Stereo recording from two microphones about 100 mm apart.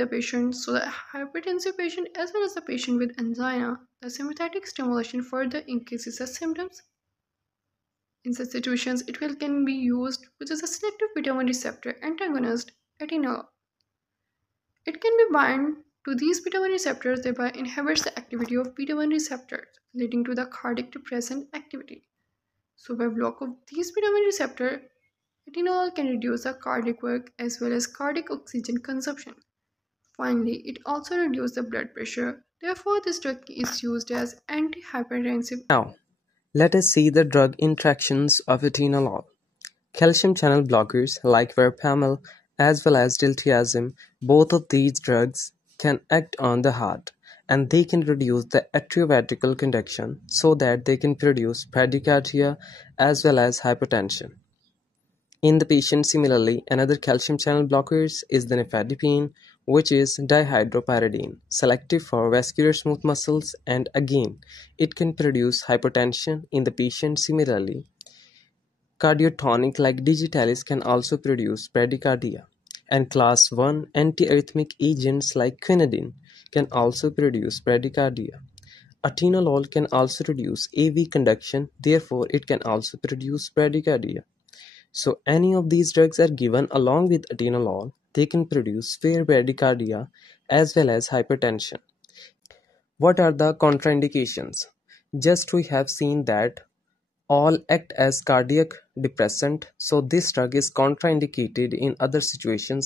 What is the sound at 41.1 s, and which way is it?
Speech, 35° left (ahead or behind).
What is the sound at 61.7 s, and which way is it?
Speech, 35° left (ahead or behind).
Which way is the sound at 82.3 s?
40° left (ahead or behind).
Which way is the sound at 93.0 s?
30° left (ahead or behind).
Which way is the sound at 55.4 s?
35° left (ahead or behind).